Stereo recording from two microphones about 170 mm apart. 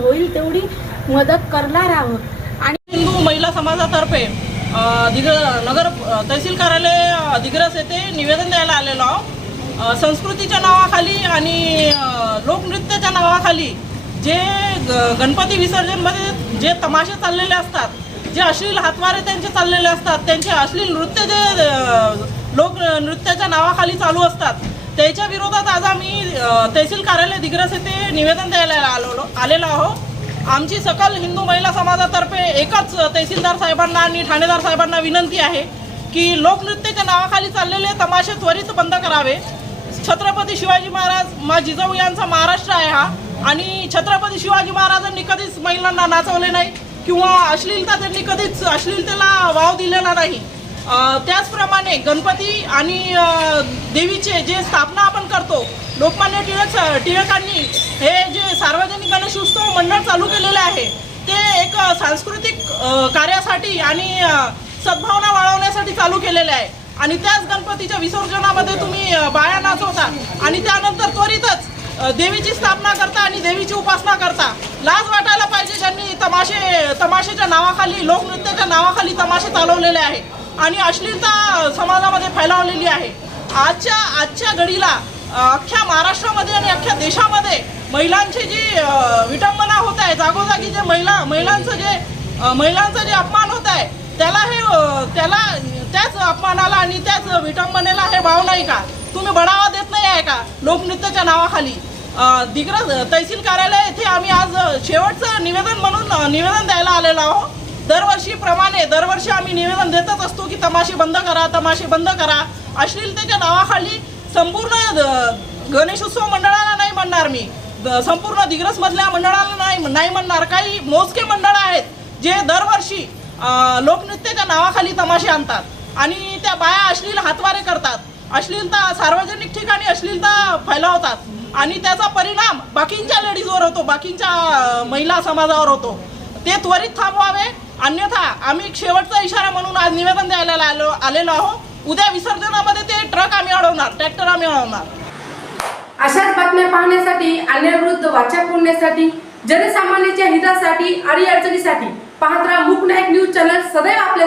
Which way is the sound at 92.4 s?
Centre (ahead or behind).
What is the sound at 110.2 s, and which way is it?
Speech, centre (ahead or behind).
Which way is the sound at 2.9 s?
Centre (ahead or behind).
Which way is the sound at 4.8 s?
Centre (ahead or behind).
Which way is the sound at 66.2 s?
Centre (ahead or behind).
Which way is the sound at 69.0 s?
Centre (ahead or behind).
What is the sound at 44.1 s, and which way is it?
A man's voice, 10° right (ahead or behind).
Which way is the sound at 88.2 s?
Centre (ahead or behind).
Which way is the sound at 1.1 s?
20° left (ahead or behind).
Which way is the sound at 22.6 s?
Centre (ahead or behind).